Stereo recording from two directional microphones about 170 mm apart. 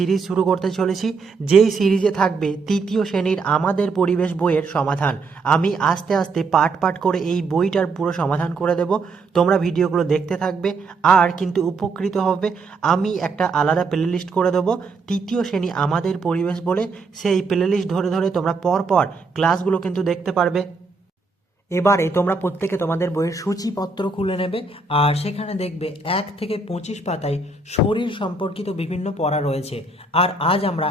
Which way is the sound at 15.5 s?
Centre (ahead or behind).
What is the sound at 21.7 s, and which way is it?
Speech, 15° left (ahead or behind).